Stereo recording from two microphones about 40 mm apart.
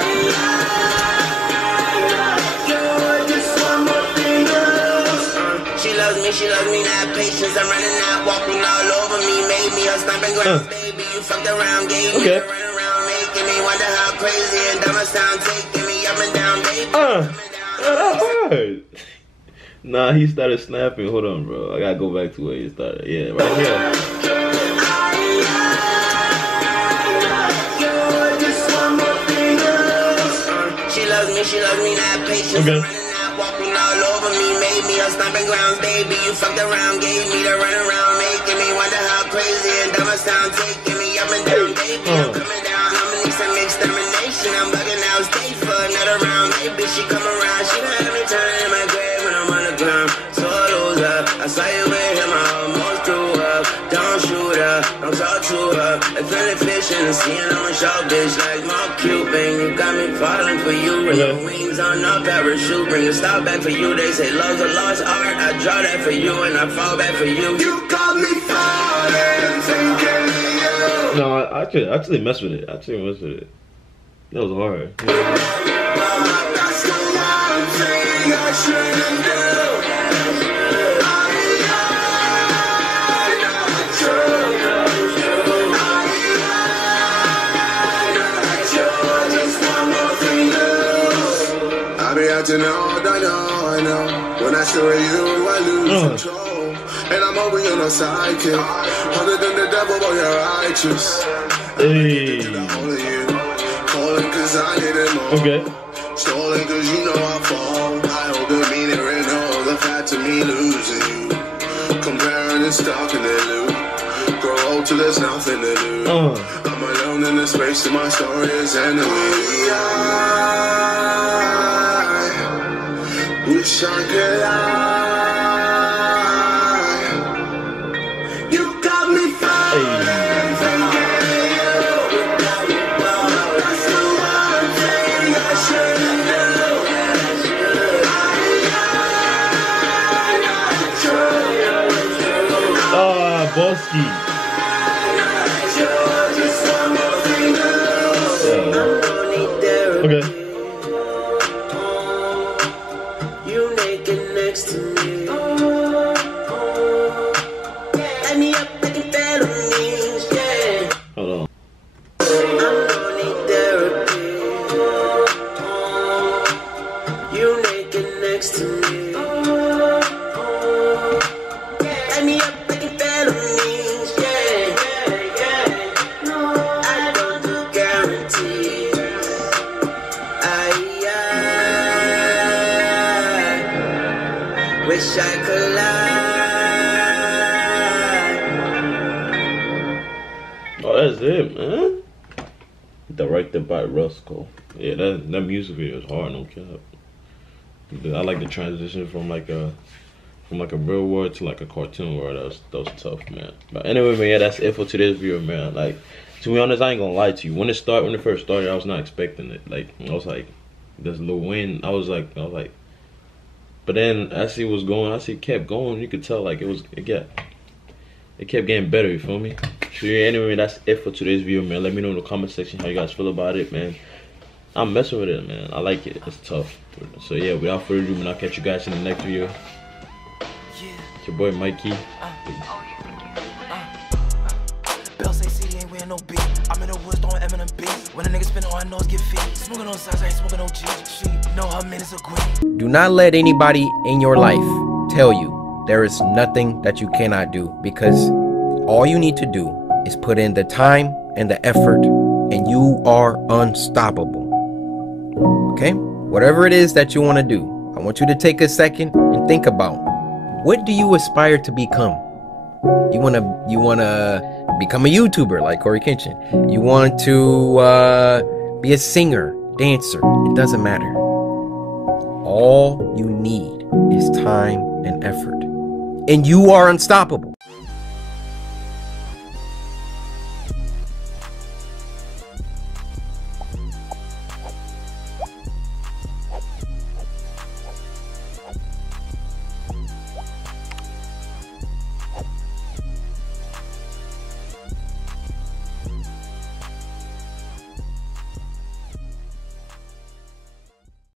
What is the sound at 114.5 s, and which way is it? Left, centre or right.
Speech, centre.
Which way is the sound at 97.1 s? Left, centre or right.
Centre.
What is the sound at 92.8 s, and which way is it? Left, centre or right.
Music, right.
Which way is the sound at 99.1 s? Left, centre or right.
Right.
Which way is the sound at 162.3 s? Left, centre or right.
Centre.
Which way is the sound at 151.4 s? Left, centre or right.
Centre.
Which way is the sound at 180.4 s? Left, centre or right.
Centre.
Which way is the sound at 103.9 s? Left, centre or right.
Centre.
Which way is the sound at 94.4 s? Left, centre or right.
Centre.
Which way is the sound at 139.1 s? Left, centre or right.
Centre.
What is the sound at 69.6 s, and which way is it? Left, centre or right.
Music, centre.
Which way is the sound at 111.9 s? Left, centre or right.
Centre.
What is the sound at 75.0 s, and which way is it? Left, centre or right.
Music, centre.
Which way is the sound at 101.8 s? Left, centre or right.
Centre.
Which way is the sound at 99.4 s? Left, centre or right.
Centre.